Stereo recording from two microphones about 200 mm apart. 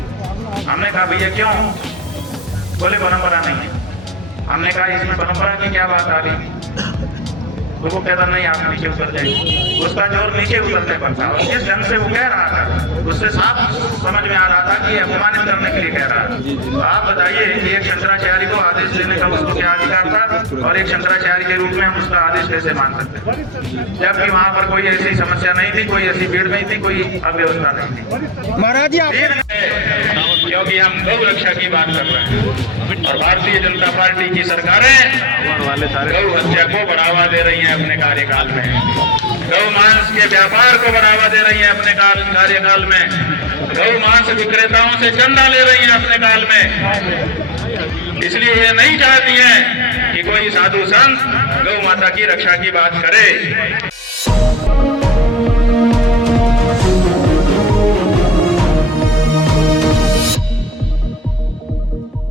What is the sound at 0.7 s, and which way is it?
Speech, 60° right (ahead or behind).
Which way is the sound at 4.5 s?
60° right (ahead or behind).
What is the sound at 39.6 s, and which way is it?
A man's voice, 55° right (ahead or behind).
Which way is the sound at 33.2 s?
50° right (ahead or behind).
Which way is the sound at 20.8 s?
60° right (ahead or behind).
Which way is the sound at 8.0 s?
60° right (ahead or behind).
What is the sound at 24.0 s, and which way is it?
A man's voice, 60° right (ahead or behind).